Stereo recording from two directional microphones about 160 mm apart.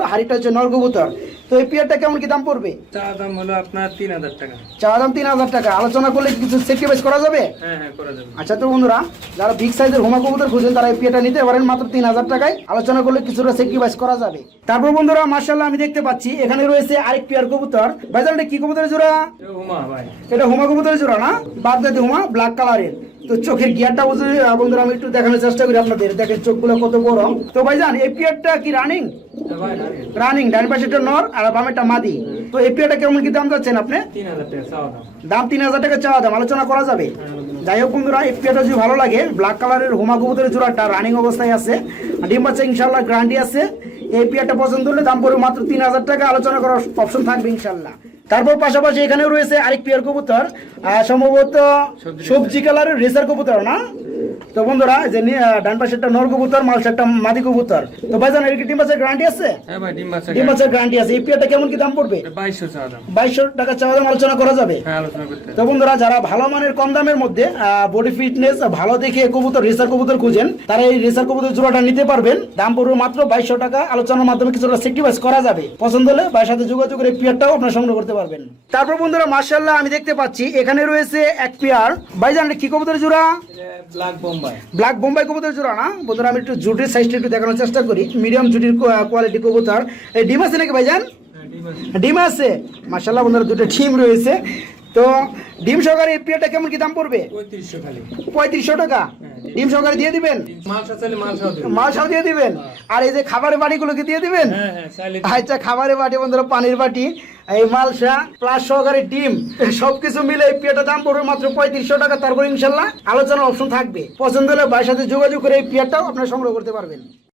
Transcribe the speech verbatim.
হাড়িটা হচ্ছে নর কবুতর। তো এই পেয়ারটা কেমন কি দাম পড়বে? চার দাম হলো আপনার তিন হাজার টাকা। চার দাম তিন হাজার টাকা। আলোচনা করলে কিছু সেক্রিফাইস করা যাবে? হ্যাঁ হ্যাঁ করা যাবে। আচ্ছা তো বন্ধুরা, যারা বিগ সাইজের হোমা কবুতর খুঁজেন তারা এই পেয়ারটা নিতে পারেন মাত্র তিন হাজার টাকায়। আলোচনা করলে কিছুটা সেক্রিফাইস করা যাবে। তারপর বন্ধুরা মাশাআল্লাহ আমি দেখতে পাচ্ছি এখানে রয়েছে আরেক পেয়ার কবুতর। ভাইজান এটা কি কবুতরের জোড়া? এটা হোমা ভাই। এটা হোমা কবুতরের জোড়া না? বাগদাদি হোমা, ব্ল্যাক কালারের। তো চোখের গিয়ারটা বন্ধুরা আমি একটু দেখানোর চেষ্টা করি আপনাদের। দেখেন চোখগুলো কত বড়। তো ভাইজান এই পেয়ারটা কি রানিং? রানিং। ডান পাশেটা নর আর বামেরটা মাদি। তো এই পেয়ারটা কেমন কি দাম যাচ্ছেন আপনি? তিন হাজার টাকা চাওয়া দাম। দাম তিন হাজার টাকা চাওয়া দাম। আলোচনা করা যাবে। যাই হোক বন্ধুরা, এই পেয়ারটা যদি ভালো লাগে, ব্ল্যাক কালারের হোমা কবুতরের জোড়াটা রানিং অবস্থায় আছে, ডিম বাচ্চা ইনশাআল্লাহ গ্যারান্টি আছে। এই পেয়ারটা পছন্দ হলে দাম পড়বে মাত্র তিন হাজার টাকা। আলোচনা করার অপশন থাকবে ইনশাআল্লাহ। তারপর পাশাপাশি এখানেও রয়েছে আরেক পেয়ার কবুতর, সম্ভবত সবজি কালারের রেসার কবুতর না? তো বন্ধুরা যে ডান পাশে একটা নর কবুতর, মাল একটা মাদি কবুতর। তো ভাইজান এর কি ডিম বাচ্চার গ্যারান্টি আছে? হ্যাঁ ভাই ডিম বাচ্চা ডিম বাচ্চার গ্যারান্টি আছে। এই পেয়ারটা কেমন কি দাম পড়বে? বাইশশো টাকা দাম। বাইশশো টাকা চাওয়া দাম। আলোচনা করা যাবে? হ্যাঁ আলোচনা করতে। তো বন্ধুরা যারা ভালো মানের কম দামের মধ্যে বডি ফিটনেস ভালো দেখে কবুতর রেসার কবুতর খুঁজেন তারা এই রেসার কবুতর জোড়াটা নিতে পারবেন। দাম পড়বে মাত্র বাইশশো টাকা। আলোচনার মাধ্যমে কিছুটা সেক্রিফাইস করা যাবে। পছন্দ হলে ভাইয়ের সাথে যোগাযোগ করে এই পেয়ারটাও আপনারা সংগ্রহ করতে পারবেন। তারপর বন্ধুরা মাশাআল্লাহ আমি দেখতে পাচ্ছি এখানে রয়েছে এক পেয়ার। ভাইজান কি কবুতরের জোড়া? ব্ল্যাক বোম্বাই। ব্ল্যাক বোম্বাই কবুতরের জোড়া না? বন্ধুরা আমি একটু জুটির সাইজটা একটু দেখানোর চেষ্টা করি। মিডিয়াম জুটির কোয়ালিটি কবুতর। এই ডিম আছে নাকি ভাইজান? ডিম আছে মাশাআল্লাহ বন্ধুরা, দুটো ডিম রয়েছে। তো ডিম সহকারে এই পেয়ারটা কেমন কি দাম পড়বে? পঁয়ত্রিশশো খালি। পঁয়ত্রিশশো টাকা ডিম সহকারে দিয়ে দিবেন? মাল সহ দিয়ে দিবেন। আর এই যে খাবারের বাটিগুলো কি দিয়ে দিবেন? আচ্ছা খাবারের বাটি বন্ধুরা, পানির বাটি, এই মালসা প্লাস সহকারে ডিম সবকিছু মিলে এই পেয়ারটার দাম পড়বে মাত্র পঁয়ত্রিশশো টাকা। তারপর ইনশাল্লাহ আলোচনার অপশন থাকবে। পছন্দ হলে ভাইয়ের সাথে যোগাযোগ করে এই পেয়ারটাও আপনারা সংগ্রহ করতে পারবেন।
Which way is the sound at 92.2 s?
25° right (ahead or behind).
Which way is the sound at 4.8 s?
Centre (ahead or behind).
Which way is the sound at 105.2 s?
5° right (ahead or behind).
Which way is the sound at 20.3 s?
15° right (ahead or behind).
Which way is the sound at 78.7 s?
5° right (ahead or behind).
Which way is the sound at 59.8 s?
25° right (ahead or behind).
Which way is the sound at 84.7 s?
10° left (ahead or behind).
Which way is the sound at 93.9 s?
5° right (ahead or behind).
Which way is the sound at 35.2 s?
10° right (ahead or behind).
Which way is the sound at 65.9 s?
40° left (ahead or behind).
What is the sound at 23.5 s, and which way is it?
A man's voice, 20° right (ahead or behind).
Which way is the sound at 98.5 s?
10° right (ahead or behind).